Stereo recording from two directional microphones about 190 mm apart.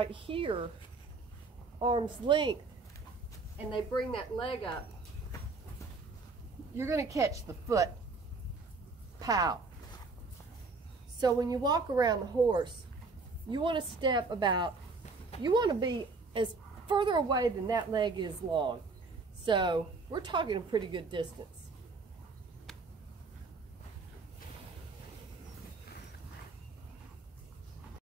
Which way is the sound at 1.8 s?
25° right (ahead or behind).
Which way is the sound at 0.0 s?
30° right (ahead or behind).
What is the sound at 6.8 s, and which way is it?
A woman's voice, 15° right (ahead or behind).